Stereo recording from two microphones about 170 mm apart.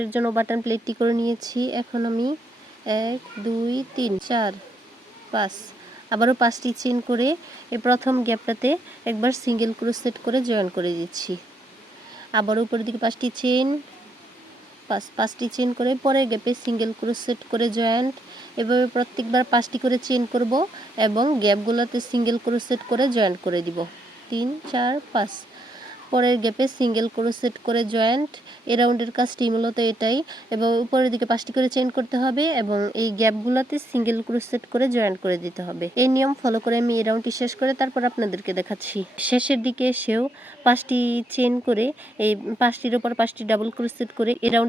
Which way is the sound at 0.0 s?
10° right (ahead or behind).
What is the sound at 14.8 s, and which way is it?
Speech, 25° right (ahead or behind).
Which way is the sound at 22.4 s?
25° right (ahead or behind).